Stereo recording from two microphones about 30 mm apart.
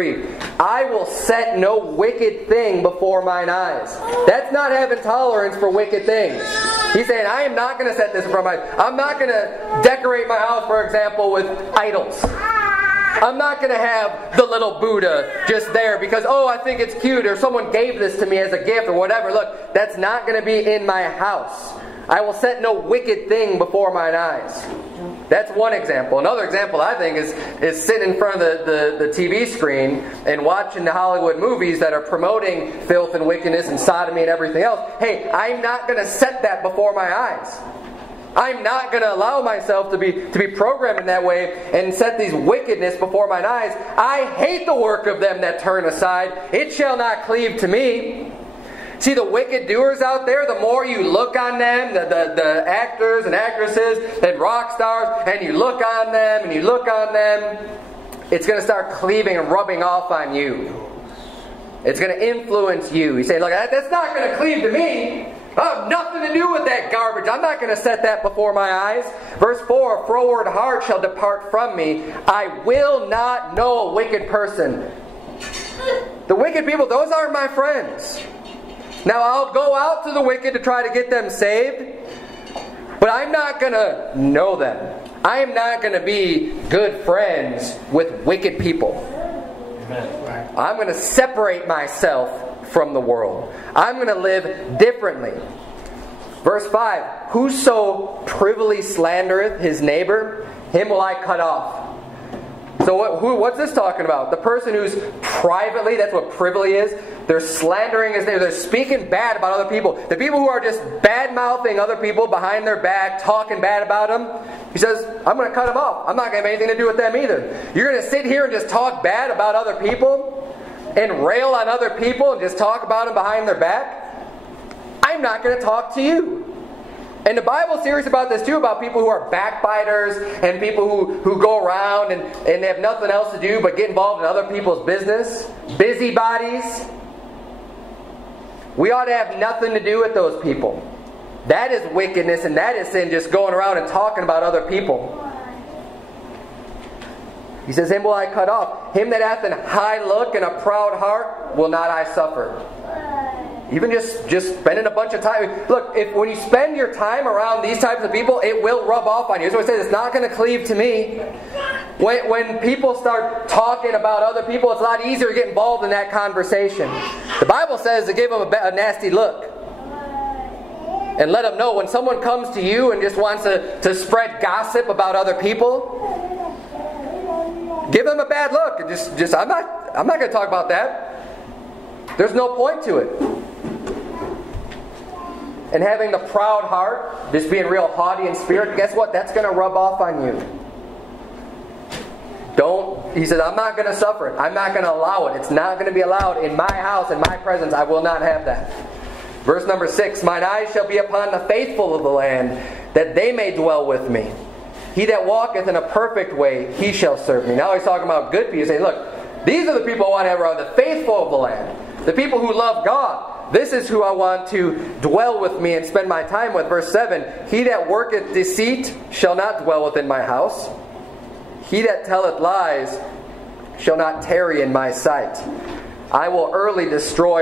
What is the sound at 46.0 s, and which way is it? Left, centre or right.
Speech, centre.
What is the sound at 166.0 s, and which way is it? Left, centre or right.
Speech, right.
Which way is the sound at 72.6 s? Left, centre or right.
Right.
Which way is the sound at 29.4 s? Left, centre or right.
Right.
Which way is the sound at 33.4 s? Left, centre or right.
Right.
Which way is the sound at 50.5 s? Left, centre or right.
Left.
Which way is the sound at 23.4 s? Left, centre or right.
Right.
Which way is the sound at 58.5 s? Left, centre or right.
Right.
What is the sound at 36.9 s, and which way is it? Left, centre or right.
A woman's voice, right.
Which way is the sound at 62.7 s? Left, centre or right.
Right.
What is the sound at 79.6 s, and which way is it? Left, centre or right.
A man's voice, right.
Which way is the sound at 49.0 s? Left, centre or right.
Right.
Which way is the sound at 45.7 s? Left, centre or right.
Centre.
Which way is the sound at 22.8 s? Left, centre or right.
Right.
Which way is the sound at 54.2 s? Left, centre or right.
Centre.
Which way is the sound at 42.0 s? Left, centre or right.
Right.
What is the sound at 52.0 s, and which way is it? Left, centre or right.
A woman's voice, right.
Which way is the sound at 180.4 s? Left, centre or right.
Right.